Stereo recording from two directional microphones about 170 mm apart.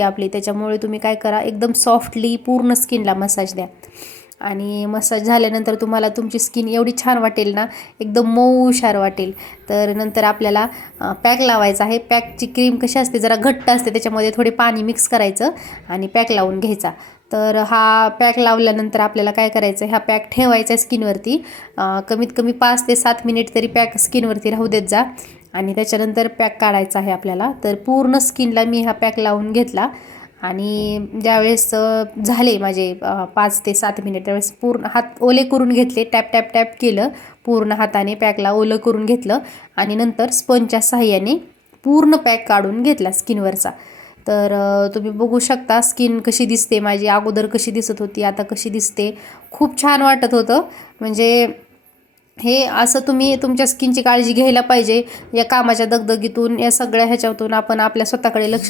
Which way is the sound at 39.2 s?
15° left (ahead or behind).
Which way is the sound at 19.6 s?
20° left (ahead or behind).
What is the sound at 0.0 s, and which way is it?
A woman's voice, 15° left (ahead or behind).